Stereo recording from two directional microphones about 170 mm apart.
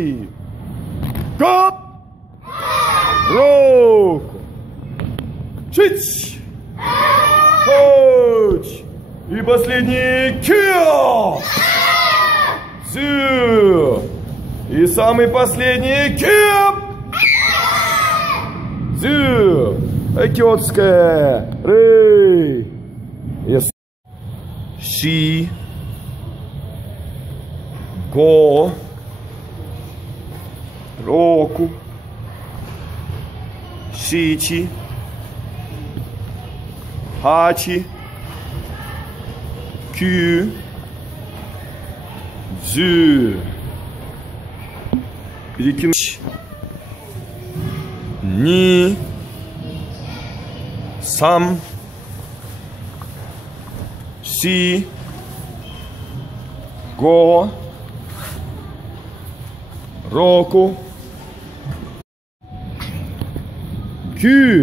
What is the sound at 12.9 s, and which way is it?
A man's voice, centre (ahead or behind).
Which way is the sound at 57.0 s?
10° right (ahead or behind).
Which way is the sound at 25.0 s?
5° right (ahead or behind).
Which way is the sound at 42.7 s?
Centre (ahead or behind).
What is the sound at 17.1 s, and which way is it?
Screaming, 15° right (ahead or behind).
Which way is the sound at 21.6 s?
20° right (ahead or behind).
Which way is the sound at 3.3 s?
5° right (ahead or behind).